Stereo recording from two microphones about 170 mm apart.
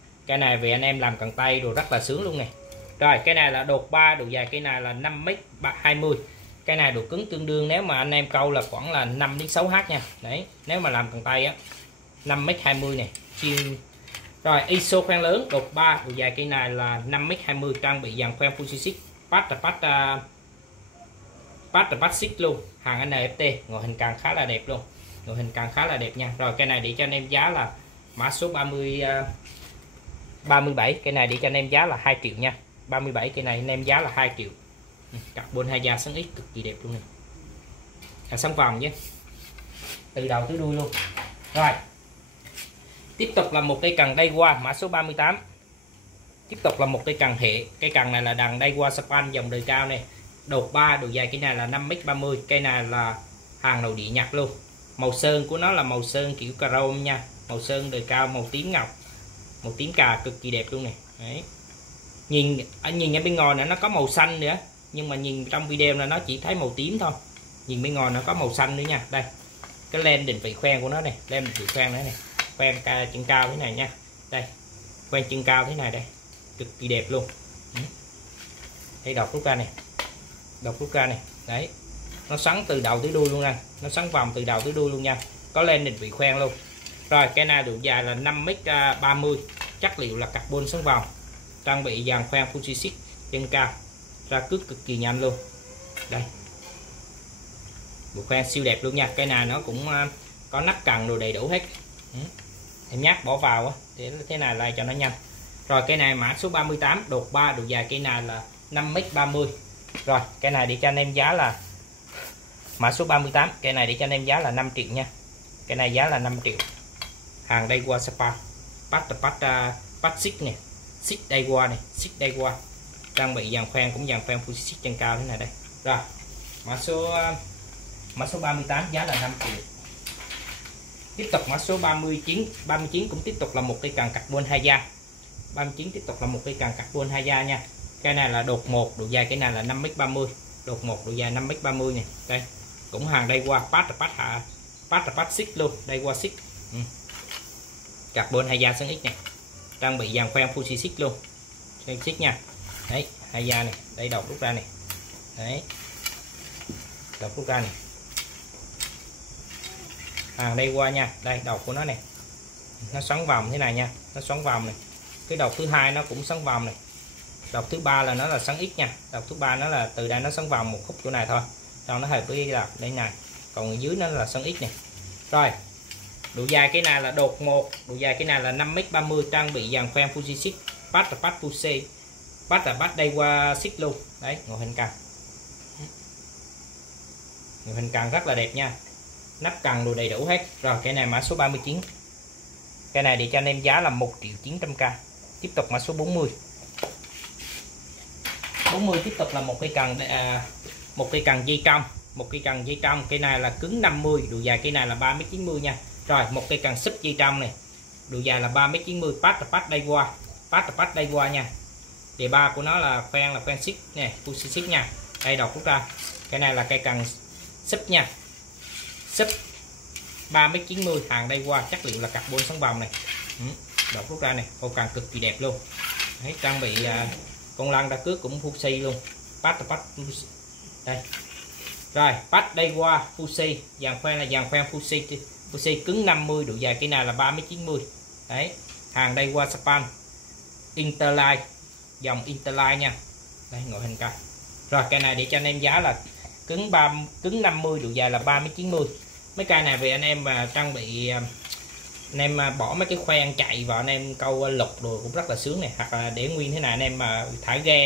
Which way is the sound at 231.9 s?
35° left (ahead or behind).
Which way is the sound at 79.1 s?
30° left (ahead or behind).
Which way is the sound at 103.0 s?
35° left (ahead or behind).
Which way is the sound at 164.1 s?
30° left (ahead or behind).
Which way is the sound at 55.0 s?
30° left (ahead or behind).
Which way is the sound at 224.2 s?
35° left (ahead or behind).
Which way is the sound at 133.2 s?
30° left (ahead or behind).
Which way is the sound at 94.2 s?
35° left (ahead or behind).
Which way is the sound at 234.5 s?
35° left (ahead or behind).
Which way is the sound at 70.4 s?
35° left (ahead or behind).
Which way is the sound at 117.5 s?
35° left (ahead or behind).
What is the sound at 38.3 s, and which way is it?
Speech, 30° left (ahead or behind).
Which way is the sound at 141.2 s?
30° left (ahead or behind).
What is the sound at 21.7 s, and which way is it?
Speech, 35° left (ahead or behind).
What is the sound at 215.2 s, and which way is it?
Speech, 35° left (ahead or behind).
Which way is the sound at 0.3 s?
35° left (ahead or behind).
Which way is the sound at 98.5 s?
35° left (ahead or behind).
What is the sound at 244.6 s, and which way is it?
Speech, 35° left (ahead or behind).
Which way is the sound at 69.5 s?
30° left (ahead or behind).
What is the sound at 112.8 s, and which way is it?
Speech, 20° left (ahead or behind).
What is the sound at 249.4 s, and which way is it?
Speech, 30° left (ahead or behind).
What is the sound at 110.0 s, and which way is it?
Speech, 30° left (ahead or behind).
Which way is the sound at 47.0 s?
35° left (ahead or behind).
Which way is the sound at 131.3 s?
35° left (ahead or behind).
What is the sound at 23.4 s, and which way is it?
Speech, 30° left (ahead or behind).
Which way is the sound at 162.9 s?
30° left (ahead or behind).